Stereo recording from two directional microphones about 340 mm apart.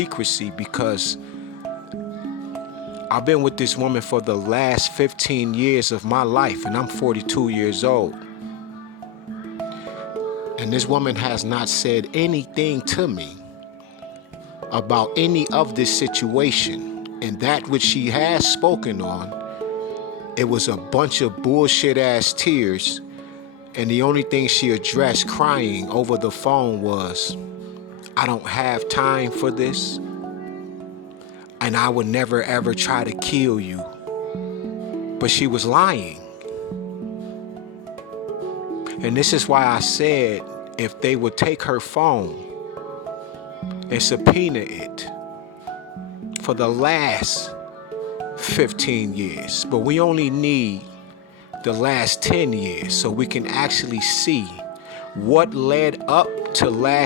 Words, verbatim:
secrecy because I've been with this woman for the last fifteen years of my life, and I'm forty-two years old. And this woman has not said anything to me about any of this situation. And that which she has spoken on, it was a bunch of bullshit ass tears. And the only thing she addressed crying over the phone was, I don't have time for this. And I would never ever try to kill you. But she was lying. And this is why I said, if they would take her phone and subpoena it for the last fifteen years, but we only need the last ten years so we can actually see what led up to last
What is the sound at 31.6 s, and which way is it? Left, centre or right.
Speech, right.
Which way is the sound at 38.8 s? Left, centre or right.
Right.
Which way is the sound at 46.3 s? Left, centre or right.
Right.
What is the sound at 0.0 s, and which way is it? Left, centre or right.
Speech, right.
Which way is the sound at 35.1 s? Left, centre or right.
Right.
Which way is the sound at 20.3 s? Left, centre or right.
Right.